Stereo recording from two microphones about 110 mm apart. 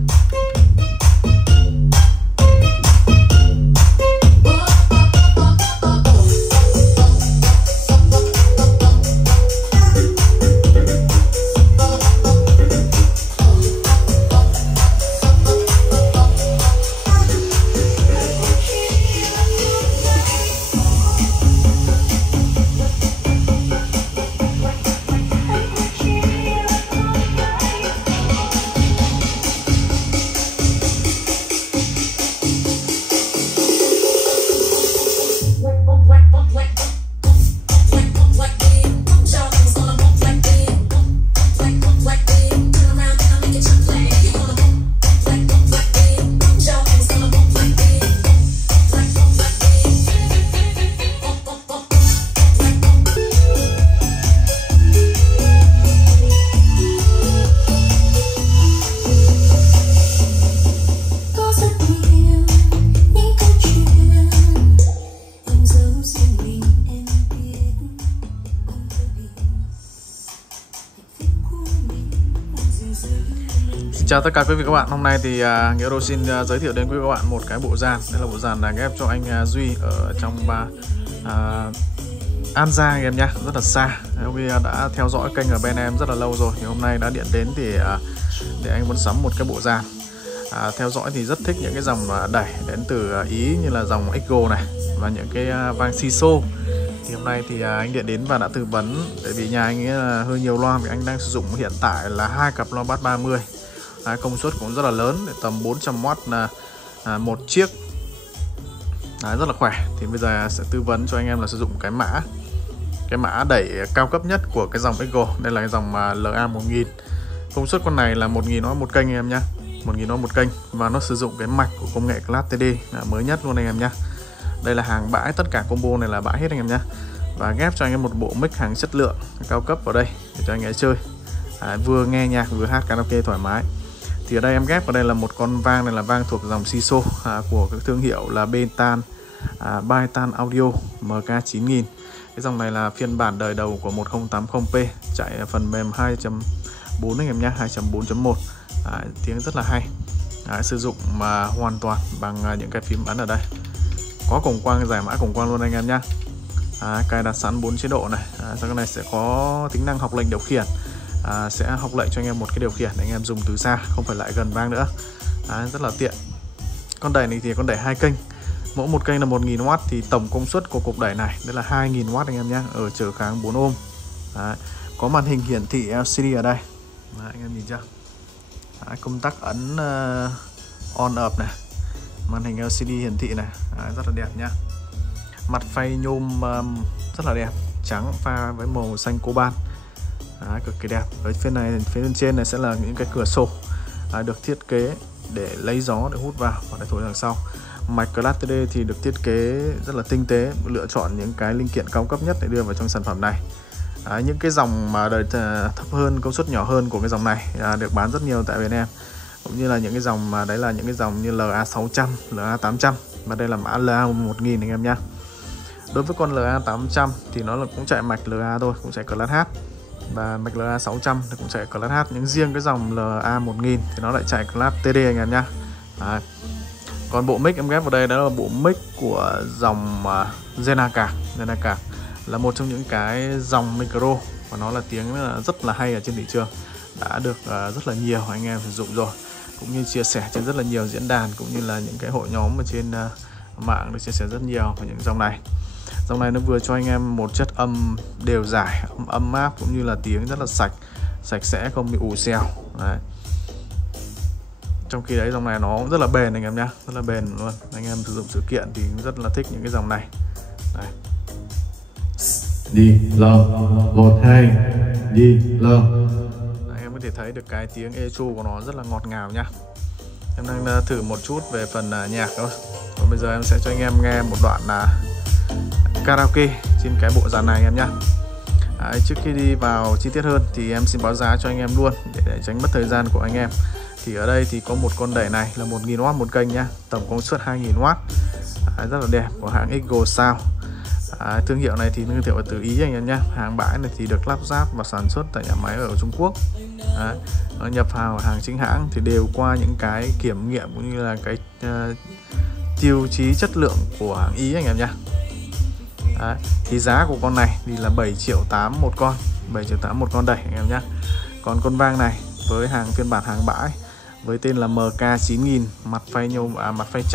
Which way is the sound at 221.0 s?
5° right (ahead or behind).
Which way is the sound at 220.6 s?
20° right (ahead or behind).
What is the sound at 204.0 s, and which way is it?
Speech, 5° right (ahead or behind).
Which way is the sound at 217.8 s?
10° left (ahead or behind).